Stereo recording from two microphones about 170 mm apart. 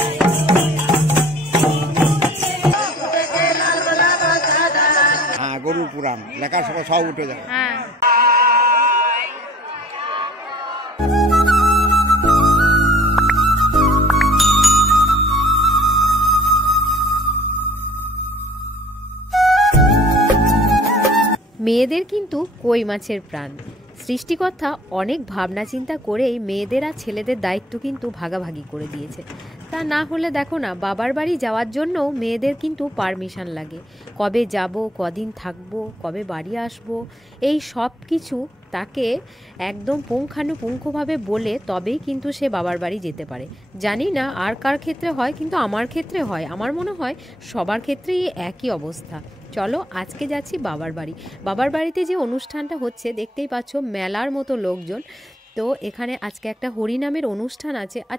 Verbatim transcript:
হ্যাঁ গরুর পুরাণ লেখার সময় সব উঠে যায়। মেয়েদের কিন্তু কই মাছের প্রাণ। সৃষ্টিকর্তা অনেক ভাবনা চিন্তা করেই মেয়েদের আর ছেলেদের দায়িত্ব কিন্তু ভাগাভাগি করে দিয়েছে। তা না হলে দেখো না, বাবার বাড়ি যাওয়ার জন্যও মেয়েদের কিন্তু পারমিশন লাগে। কবে যাব, কদিন থাকবো, কবে বাড়ি আসব, এই সব কিছু তাকে একদম পুঙ্খানুপুঙ্খভাবে বলে তবেই কিন্তু সে বাবার বাড়ি যেতে পারে। জানি না আর কার ক্ষেত্রে হয়, কিন্তু আমার ক্ষেত্রে হয়। আমার মনে হয় সবার ক্ষেত্রেই একই অবস্থা। চলো আজকে যাচ্ছি বাবার বাড়ি। বাবার বাড়িতে যে অনুষ্ঠানটা হচ্ছে দেখতেই পাচ্ছ, মেলার মতো লোকজন। তো এখানে আজকে একটা হরিনামের অনুষ্ঠান আছে। আর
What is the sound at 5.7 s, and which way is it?
Speech, 65° right (ahead or behind).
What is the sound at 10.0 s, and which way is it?
Chatter, 30° right (ahead or behind).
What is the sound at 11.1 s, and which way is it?
Music, centre (ahead or behind).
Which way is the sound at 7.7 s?
60° right (ahead or behind).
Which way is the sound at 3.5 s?
55° left (ahead or behind).